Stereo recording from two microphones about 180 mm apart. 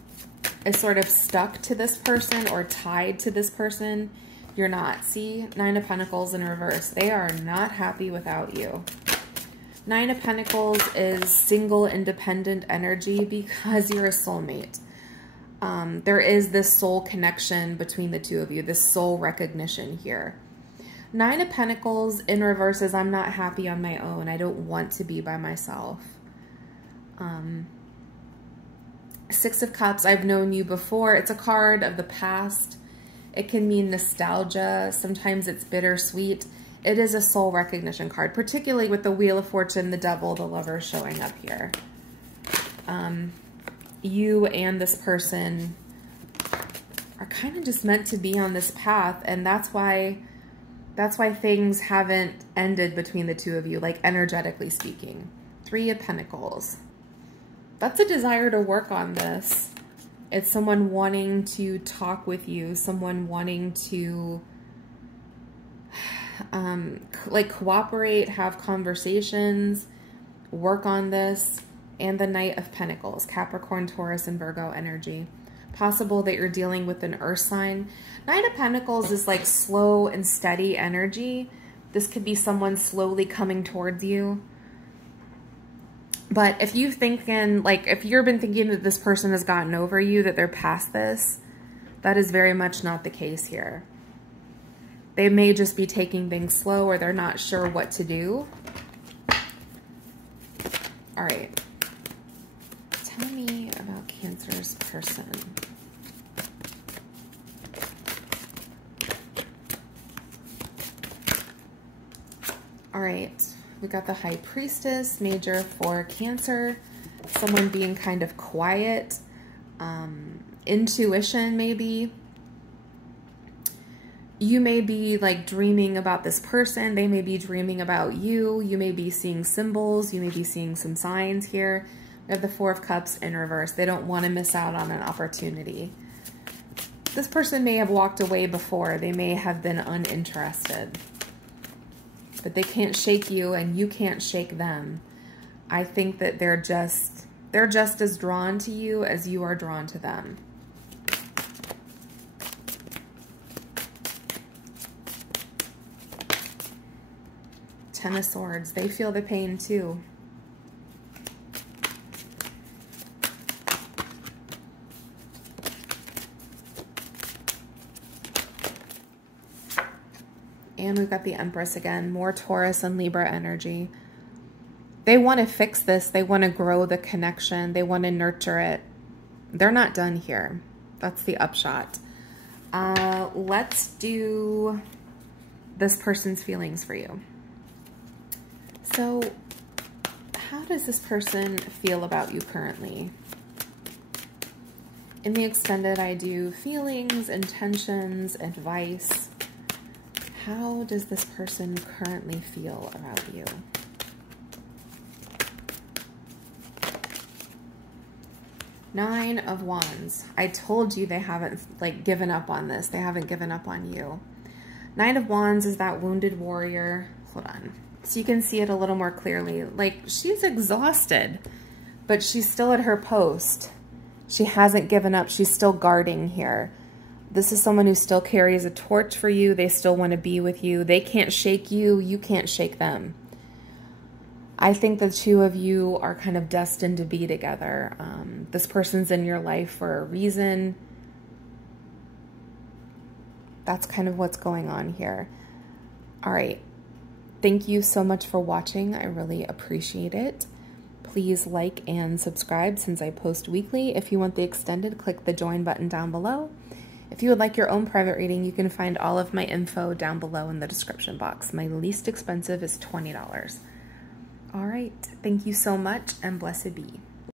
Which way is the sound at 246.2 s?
20° right (ahead or behind).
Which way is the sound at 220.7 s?
35° right (ahead or behind).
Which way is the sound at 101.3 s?
45° right (ahead or behind).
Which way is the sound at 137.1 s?
20° right (ahead or behind).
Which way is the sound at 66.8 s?
25° right (ahead or behind).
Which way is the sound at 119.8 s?
20° right (ahead or behind).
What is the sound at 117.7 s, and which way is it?
Speech, 20° right (ahead or behind).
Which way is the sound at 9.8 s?
30° right (ahead or behind).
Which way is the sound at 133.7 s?
20° right (ahead or behind).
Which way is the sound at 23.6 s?
30° right (ahead or behind).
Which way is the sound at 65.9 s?
25° right (ahead or behind).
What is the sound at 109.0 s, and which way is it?
Camera, 40° right (ahead or behind).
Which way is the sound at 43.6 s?
35° right (ahead or behind).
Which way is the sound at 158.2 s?
20° right (ahead or behind).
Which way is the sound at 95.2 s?
15° right (ahead or behind).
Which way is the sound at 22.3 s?
20° right (ahead or behind).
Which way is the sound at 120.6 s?
20° right (ahead or behind).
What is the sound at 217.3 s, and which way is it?
A woman's voice, 15° right (ahead or behind).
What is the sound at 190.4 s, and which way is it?
Speech, 25° right (ahead or behind).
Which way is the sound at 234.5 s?
20° right (ahead or behind).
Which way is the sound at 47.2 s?
25° right (ahead or behind).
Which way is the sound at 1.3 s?
30° right (ahead or behind).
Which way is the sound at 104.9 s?
45° right (ahead or behind).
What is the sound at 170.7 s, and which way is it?
Speech, 20° right (ahead or behind).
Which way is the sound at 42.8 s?
30° right (ahead or behind).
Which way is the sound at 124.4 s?
20° right (ahead or behind).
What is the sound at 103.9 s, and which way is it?
Speech, 25° right (ahead or behind).